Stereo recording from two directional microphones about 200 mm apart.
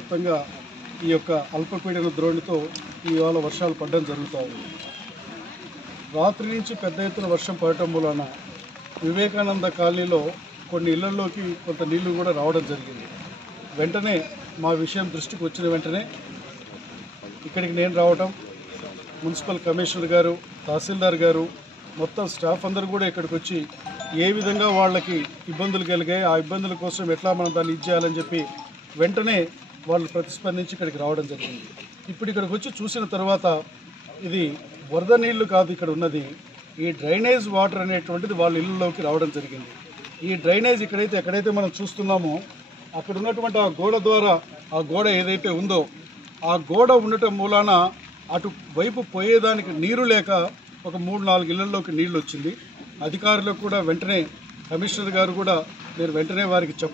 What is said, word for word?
మొత్తంగా ఈ యొక్క అల్పపీడన ద్రోణితో ఇవాళ వర్షాలు పడడం జరుగుతూ ఉంది. రాత్రి నుంచి పెద్ద ఎత్తున వర్షం పడటం వలన వివేకానంద కాలనీలో కొన్ని ఇళ్లలోకి కొంత నీళ్లు కూడా రావడం జరిగింది. వెంటనే మా విషయం దృష్టికి వచ్చిన వెంటనే ఇక్కడికి నేను రావటం, మున్సిపల్ కమిషనర్ గారు, తహసీల్దార్ గారు, మొత్తం స్టాఫ్ అందరూ కూడా ఇక్కడికి వచ్చి ఏ విధంగా వాళ్ళకి ఇబ్బందులు కలిగాయి, ఆ ఇబ్బందుల కోసం ఎట్లా మనం దాన్ని ఇచ్చేయాలని చెప్పి వెంటనే వాళ్ళు ప్రతిస్పందించి ఇక్కడికి రావడం జరిగింది. ఇప్పుడు ఇక్కడికి వచ్చి చూసిన తర్వాత ఇది వరద నీళ్లు కాదు ఇక్కడ ఉన్నది, ఈ డ్రైనేజ్ వాటర్ అనేటువంటిది వాళ్ళ ఇళ్ళలోకి రావడం జరిగింది. ఈ డ్రైనేజ్ ఇక్కడైతే ఎక్కడైతే మనం చూస్తున్నామో అక్కడ ఉన్నటువంటి ఆ గోడ ద్వారా, ఆ గోడ ఏదైతే ఉందో ఆ గోడ ఉండటం మూలాన అటు వైపు పోయేదానికి నీరు లేక ఒక మూడు నాలుగు ఇళ్లలోకి నీళ్ళు వచ్చింది. అధికారులకు కూడా వెంటనే కమిషనర్ గారు కూడా నేను వెంటనే వారికి చెప్ప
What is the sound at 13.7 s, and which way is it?
Speech, 30° right (ahead or behind).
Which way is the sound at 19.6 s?
25° right (ahead or behind).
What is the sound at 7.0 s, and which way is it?
Speech, 30° right (ahead or behind).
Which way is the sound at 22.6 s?
25° right (ahead or behind).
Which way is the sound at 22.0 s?
10° right (ahead or behind).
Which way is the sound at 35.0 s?
30° right (ahead or behind).